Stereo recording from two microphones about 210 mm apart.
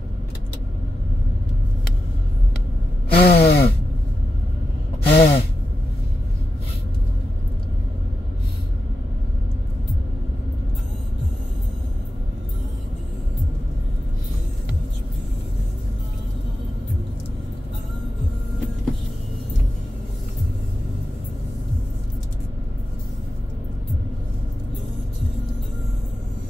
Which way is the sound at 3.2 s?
50° left (ahead or behind).